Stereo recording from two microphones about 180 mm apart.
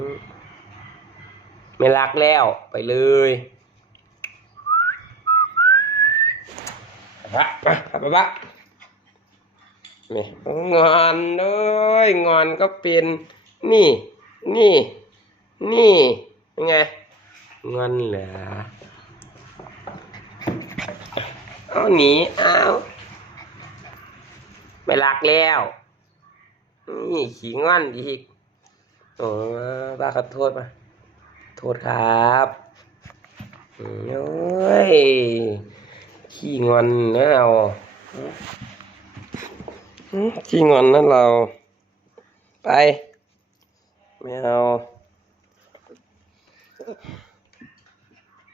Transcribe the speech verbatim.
ไม่รักแล้วไปเลยฮะมาไปปะนี่งอนเลยงอนก็เป็นนี่นี่นี่ยังไงงอนเหรอเอาหนีเอาไม่รักแล้วนี่ขี้งอนอีกโอ้ป้าขอโทษมาโทษครับโอ้ยขี้งอนนะเราขี้งอนนะเราไปไม่เอา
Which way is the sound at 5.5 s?
15° left (ahead or behind).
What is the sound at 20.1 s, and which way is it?
Clip-clop, 20° left (ahead or behind).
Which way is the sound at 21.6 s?
30° left (ahead or behind).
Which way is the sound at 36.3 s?
25° left (ahead or behind).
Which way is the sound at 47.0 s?
Centre (ahead or behind).